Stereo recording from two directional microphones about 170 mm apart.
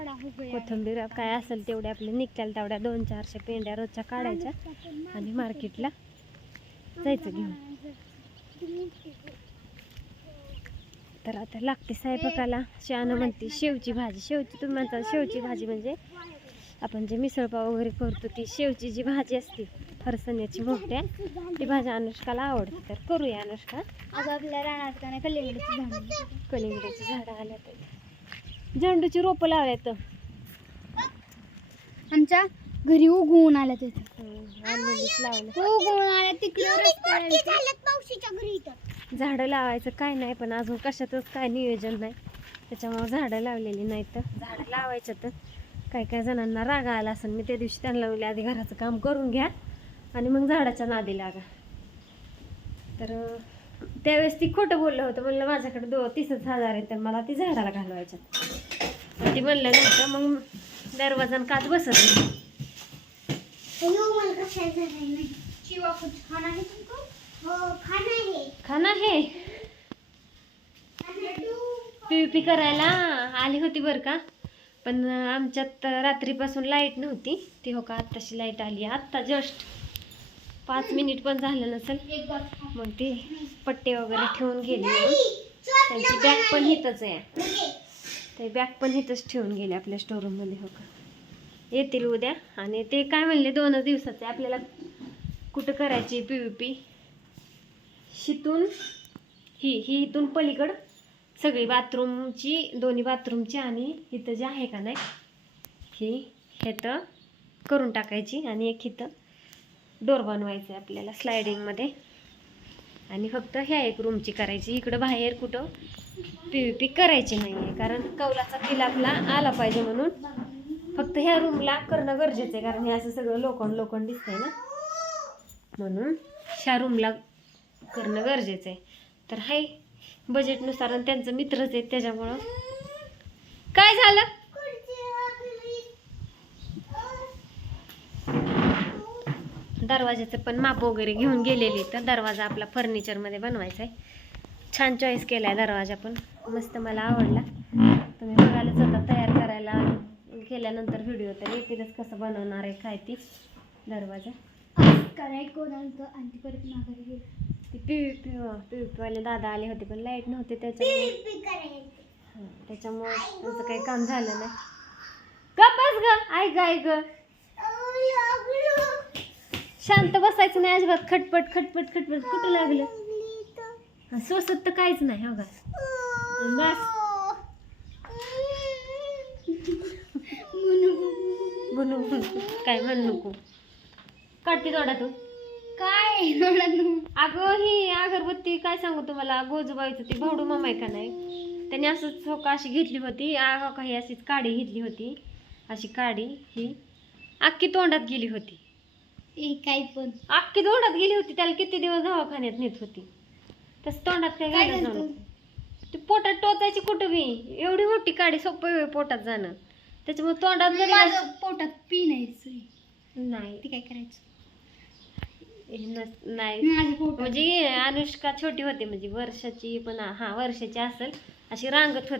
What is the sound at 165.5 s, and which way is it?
A woman's voice, 5° right (ahead or behind).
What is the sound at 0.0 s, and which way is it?
Speech, 35° right (ahead or behind).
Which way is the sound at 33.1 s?
20° left (ahead or behind).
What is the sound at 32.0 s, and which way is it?
Speech, 50° left (ahead or behind).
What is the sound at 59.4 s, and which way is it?
Speech, 5° left (ahead or behind).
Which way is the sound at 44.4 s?
15° left (ahead or behind).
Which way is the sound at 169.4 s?
Centre (ahead or behind).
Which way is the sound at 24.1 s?
20° left (ahead or behind).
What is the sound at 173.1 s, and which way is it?
Child singing, 10° left (ahead or behind).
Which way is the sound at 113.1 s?
5° left (ahead or behind).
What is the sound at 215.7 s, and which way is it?
Child singing, 10° right (ahead or behind).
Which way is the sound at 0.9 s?
Centre (ahead or behind).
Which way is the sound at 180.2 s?
75° left (ahead or behind).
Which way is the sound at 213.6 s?
20° left (ahead or behind).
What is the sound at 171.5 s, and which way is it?
Speech, 30° left (ahead or behind).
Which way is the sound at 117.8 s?
5° left (ahead or behind).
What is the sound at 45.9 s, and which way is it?
A woman's voice, 15° left (ahead or behind).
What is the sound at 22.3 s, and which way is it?
Speech, 5° right (ahead or behind).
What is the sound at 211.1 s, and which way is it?
A child's voice, 15° left (ahead or behind).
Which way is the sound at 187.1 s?
5° right (ahead or behind).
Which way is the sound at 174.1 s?
50° left (ahead or behind).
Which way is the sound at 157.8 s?
5° right (ahead or behind).